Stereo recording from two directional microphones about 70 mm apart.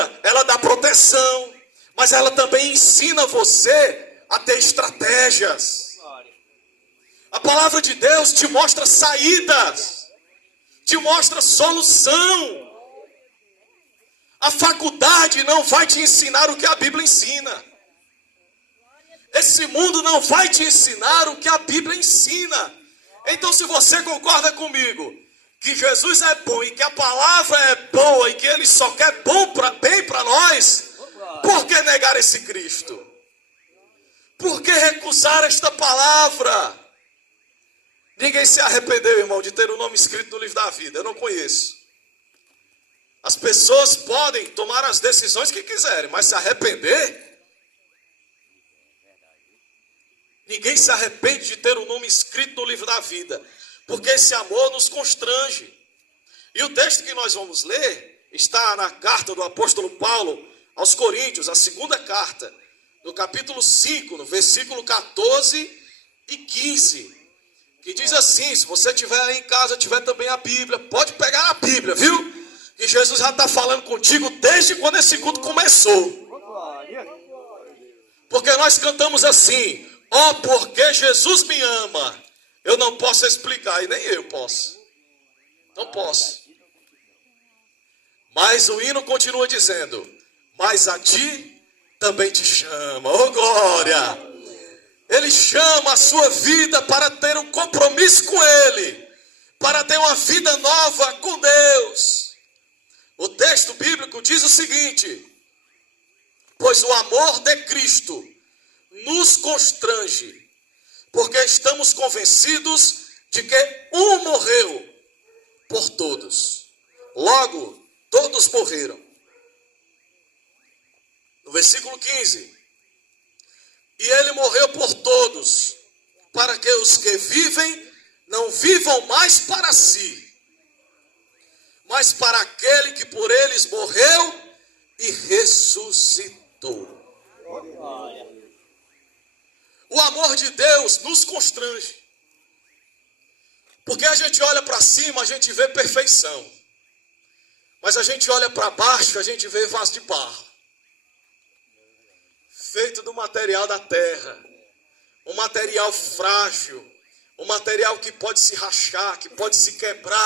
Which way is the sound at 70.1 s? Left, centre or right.
Left.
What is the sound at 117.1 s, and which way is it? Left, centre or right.
A man's voice, left.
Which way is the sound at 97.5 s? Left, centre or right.
Left.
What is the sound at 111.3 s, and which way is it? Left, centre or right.
A man's voice, left.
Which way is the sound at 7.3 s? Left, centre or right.
Left.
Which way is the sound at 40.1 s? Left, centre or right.
Left.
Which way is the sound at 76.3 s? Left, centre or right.
Centre.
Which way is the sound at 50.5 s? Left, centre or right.
Left.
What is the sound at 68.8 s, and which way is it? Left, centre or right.
Speech, left.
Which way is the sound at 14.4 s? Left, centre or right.
Left.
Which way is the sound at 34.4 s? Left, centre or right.
Left.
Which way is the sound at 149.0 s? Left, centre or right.
Left.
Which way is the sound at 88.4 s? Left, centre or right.
Left.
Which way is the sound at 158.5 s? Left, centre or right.
Left.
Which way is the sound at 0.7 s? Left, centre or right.
Left.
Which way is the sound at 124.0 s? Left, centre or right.
Left.